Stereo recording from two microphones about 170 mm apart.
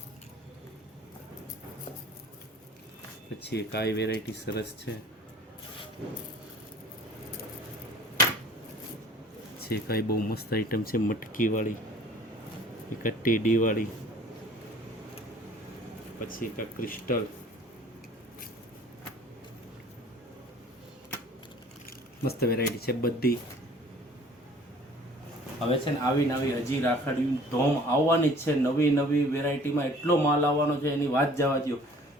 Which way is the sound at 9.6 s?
65° left (ahead or behind).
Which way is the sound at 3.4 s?
75° left (ahead or behind).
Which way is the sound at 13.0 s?
50° left (ahead or behind).